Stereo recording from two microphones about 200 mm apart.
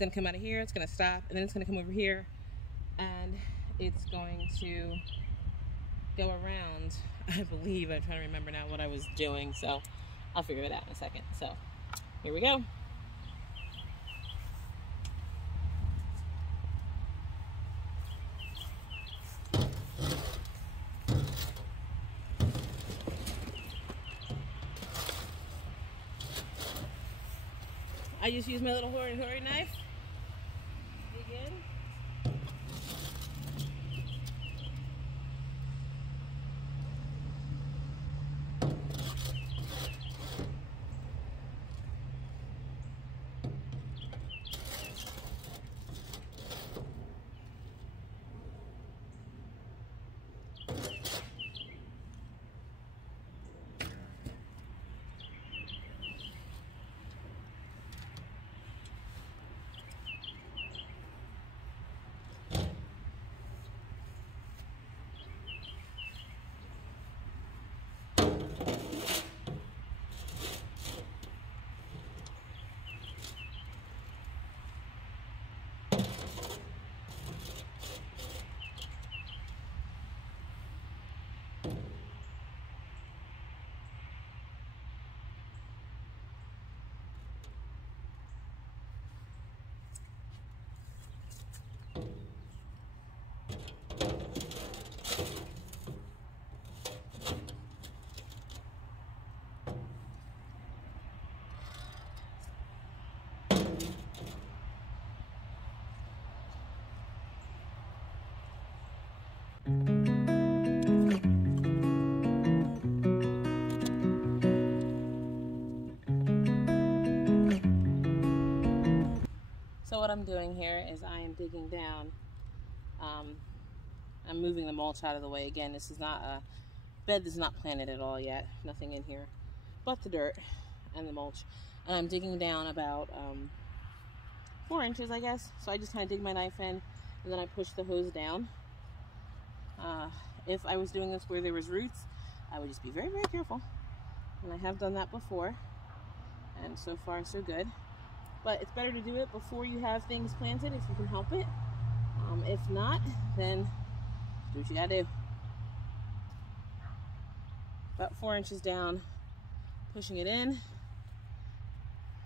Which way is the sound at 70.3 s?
30° right (ahead or behind).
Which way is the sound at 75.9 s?
30° right (ahead or behind).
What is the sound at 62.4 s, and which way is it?
Door, 30° right (ahead or behind).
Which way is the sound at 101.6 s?
20° right (ahead or behind).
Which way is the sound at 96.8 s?
30° right (ahead or behind).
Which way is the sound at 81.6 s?
30° right (ahead or behind).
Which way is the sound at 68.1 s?
30° right (ahead or behind).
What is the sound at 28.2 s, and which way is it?
A man's voice, 40° left (ahead or behind).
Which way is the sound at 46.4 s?
20° right (ahead or behind).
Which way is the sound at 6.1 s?
45° left (ahead or behind).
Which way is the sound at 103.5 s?
30° right (ahead or behind).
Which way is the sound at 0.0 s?
50° left (ahead or behind).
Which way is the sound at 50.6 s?
20° right (ahead or behind).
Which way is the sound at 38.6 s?
25° right (ahead or behind).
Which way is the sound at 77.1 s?
30° right (ahead or behind).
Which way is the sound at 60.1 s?
35° left (ahead or behind).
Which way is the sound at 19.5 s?
20° right (ahead or behind).